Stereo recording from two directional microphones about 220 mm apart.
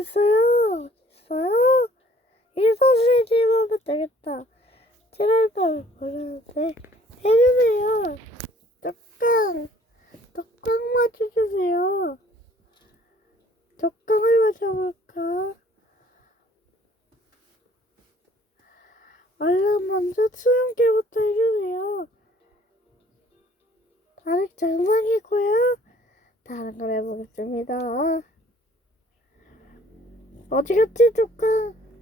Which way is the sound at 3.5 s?
45° left (ahead or behind).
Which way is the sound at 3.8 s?
30° left (ahead or behind).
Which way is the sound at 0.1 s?
25° left (ahead or behind).